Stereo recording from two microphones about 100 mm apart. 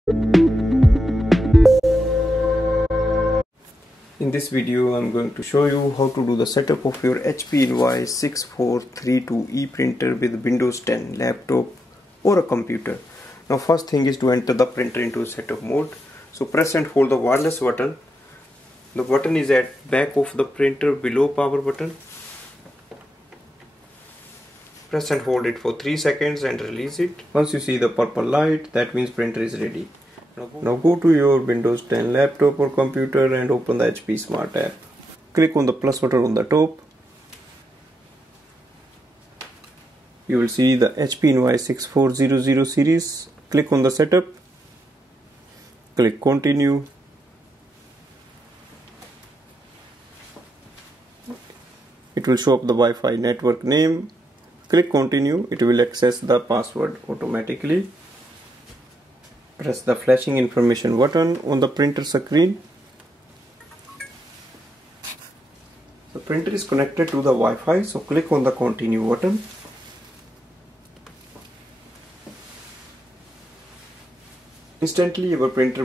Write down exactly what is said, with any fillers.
In this video I'm going to show you how to do the setup of your H P Envoy six four three two E printer with Windows ten laptop or a computer. Now first thing is to enter the printer into setup mode. So press and hold the wireless button. The button is at back of the printer below power button. Press and hold it for three seconds and release it. Once you see the purple light, that means printer is ready. Now go to your Windows ten laptop or computer and open the H P Smart app. Click on the plus button on the top. You will see the H P Envoy six four zero zero series. Click on the setup. Click continue. It will show up the Wi-Fi network name. Click continue. It will access the password automatically. Press the flashing information button on the printer screen. The printer is connected to the Wi-Fi, so click on the continue button. Instantly your printer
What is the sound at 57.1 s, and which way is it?
Speech, 15° right (ahead or behind).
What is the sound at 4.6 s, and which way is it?
Speech, 20° left (ahead or behind).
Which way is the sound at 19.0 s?
10° left (ahead or behind).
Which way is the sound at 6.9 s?
30° left (ahead or behind).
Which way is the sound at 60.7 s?
40° right (ahead or behind).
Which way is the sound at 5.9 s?
45° left (ahead or behind).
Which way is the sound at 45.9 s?
35° right (ahead or behind).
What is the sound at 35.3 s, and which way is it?
Speech, 35° right (ahead or behind).